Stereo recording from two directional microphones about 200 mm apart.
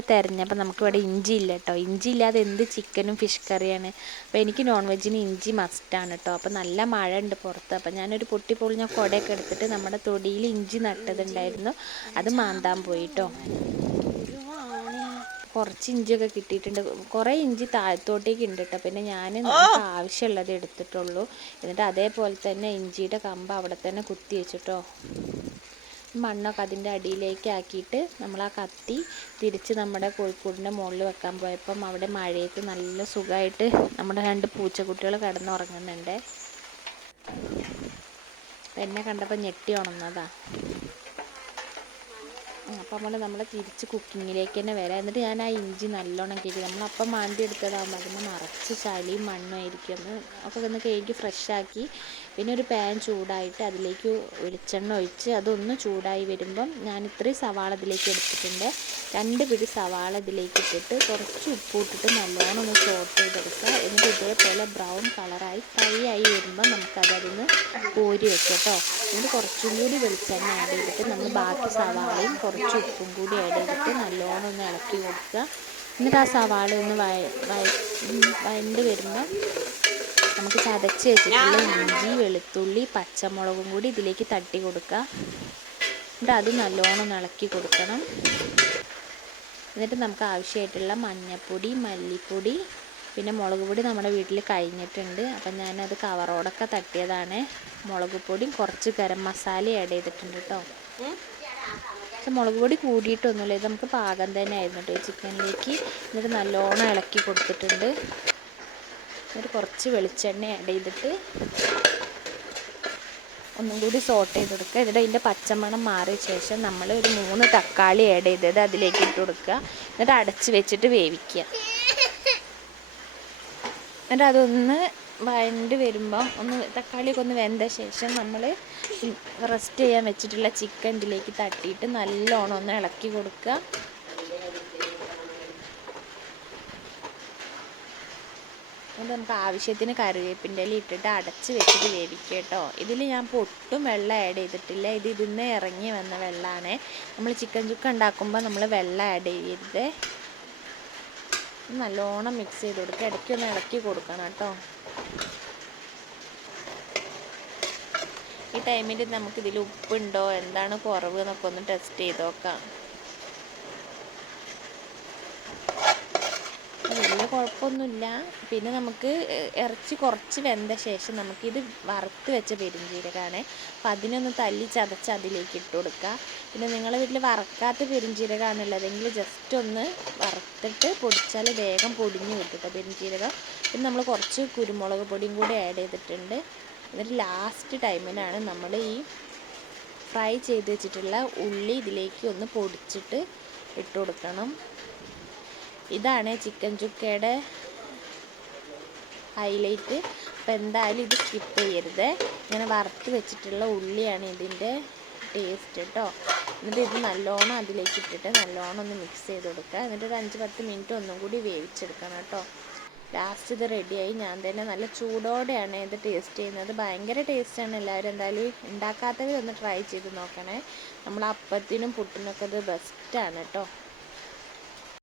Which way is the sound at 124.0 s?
40° right (ahead or behind).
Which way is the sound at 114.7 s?
35° right (ahead or behind).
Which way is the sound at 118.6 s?
40° right (ahead or behind).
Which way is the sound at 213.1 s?
20° right (ahead or behind).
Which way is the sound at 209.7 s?
25° right (ahead or behind).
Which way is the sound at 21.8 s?
35° right (ahead or behind).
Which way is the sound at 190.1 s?
25° right (ahead or behind).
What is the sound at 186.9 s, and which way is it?
Speech, 25° right (ahead or behind).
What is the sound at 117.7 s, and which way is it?
Stir, 45° right (ahead or behind).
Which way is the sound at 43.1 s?
35° right (ahead or behind).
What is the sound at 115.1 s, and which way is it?
Stir, 50° right (ahead or behind).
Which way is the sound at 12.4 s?
40° right (ahead or behind).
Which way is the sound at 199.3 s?
25° right (ahead or behind).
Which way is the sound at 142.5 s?
30° right (ahead or behind).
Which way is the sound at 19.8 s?
35° right (ahead or behind).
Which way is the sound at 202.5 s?
20° right (ahead or behind).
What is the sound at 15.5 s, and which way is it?
Speech, 35° right (ahead or behind).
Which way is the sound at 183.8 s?
25° right (ahead or behind).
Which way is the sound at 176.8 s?
25° right (ahead or behind).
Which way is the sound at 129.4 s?
35° right (ahead or behind).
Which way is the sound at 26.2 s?
30° right (ahead or behind).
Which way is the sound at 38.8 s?
35° right (ahead or behind).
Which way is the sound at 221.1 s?
20° right (ahead or behind).